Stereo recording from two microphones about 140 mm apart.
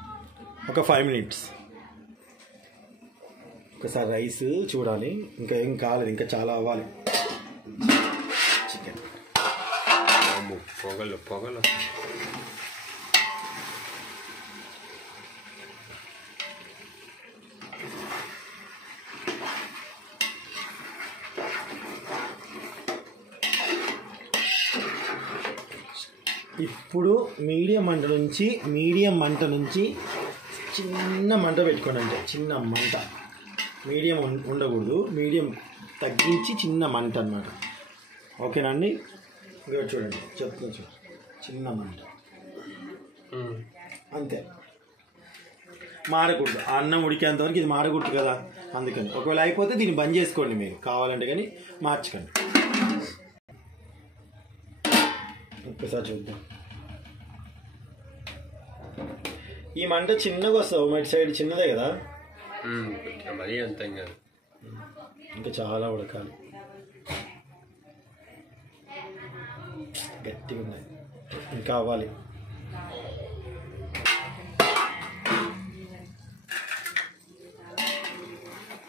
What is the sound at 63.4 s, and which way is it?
A man's voice, centre (ahead or behind).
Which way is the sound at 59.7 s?
55° right (ahead or behind).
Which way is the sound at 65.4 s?
60° right (ahead or behind).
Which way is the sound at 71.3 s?
65° right (ahead or behind).